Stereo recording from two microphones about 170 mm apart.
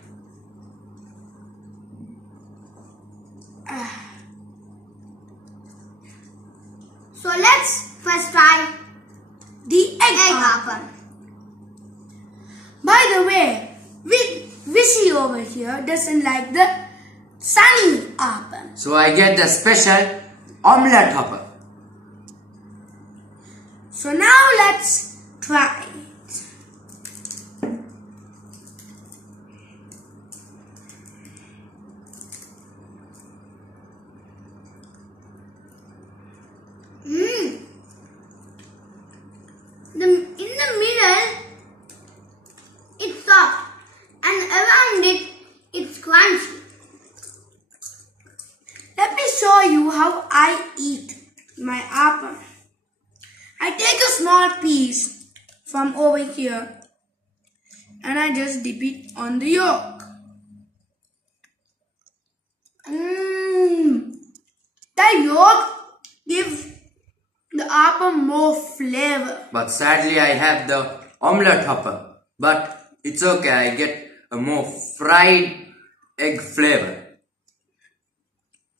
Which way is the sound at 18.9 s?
20° right (ahead or behind).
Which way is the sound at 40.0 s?
10° left (ahead or behind).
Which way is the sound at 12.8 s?
Centre (ahead or behind).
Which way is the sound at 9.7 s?
Centre (ahead or behind).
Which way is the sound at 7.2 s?
15° left (ahead or behind).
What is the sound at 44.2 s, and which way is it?
Child singing, 10° left (ahead or behind).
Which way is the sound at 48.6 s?
5° right (ahead or behind).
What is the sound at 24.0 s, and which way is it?
A woman's voice, centre (ahead or behind).